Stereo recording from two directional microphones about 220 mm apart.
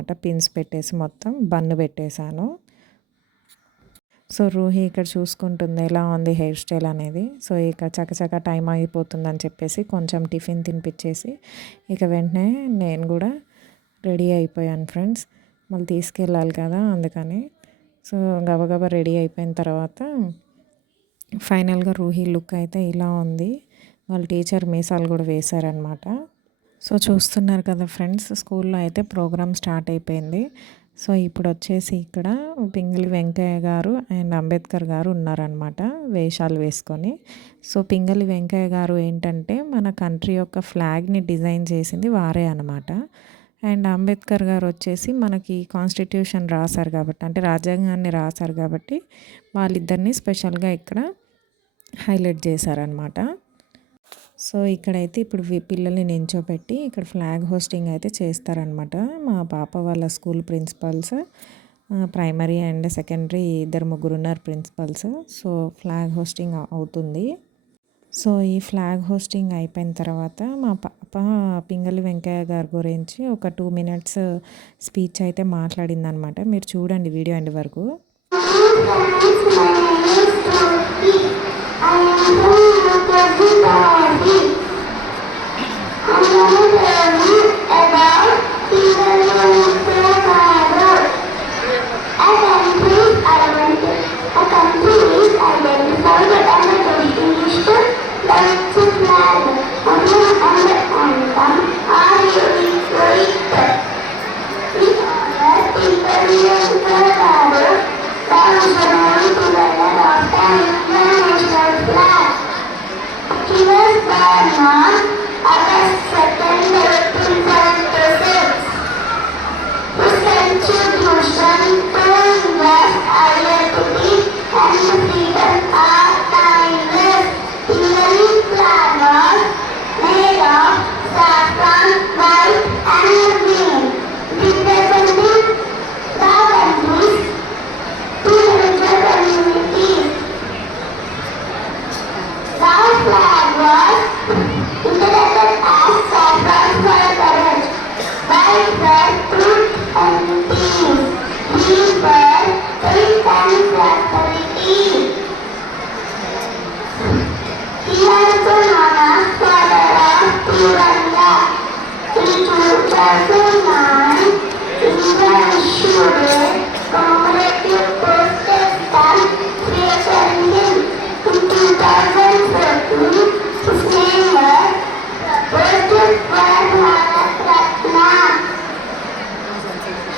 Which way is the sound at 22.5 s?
50° right (ahead or behind).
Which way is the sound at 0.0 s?
45° right (ahead or behind).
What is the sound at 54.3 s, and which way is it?
A woman's voice, 40° right (ahead or behind).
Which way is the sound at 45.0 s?
45° right (ahead or behind).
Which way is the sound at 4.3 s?
45° right (ahead or behind).